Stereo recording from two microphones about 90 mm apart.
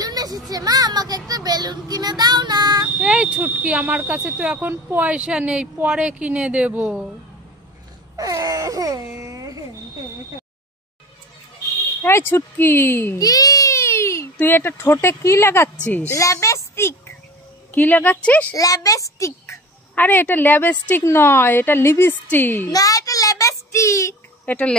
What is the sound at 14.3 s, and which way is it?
A child's voice, 20° left (ahead or behind).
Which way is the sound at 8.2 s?
40° right (ahead or behind).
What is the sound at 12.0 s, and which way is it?
Speech, 25° left (ahead or behind).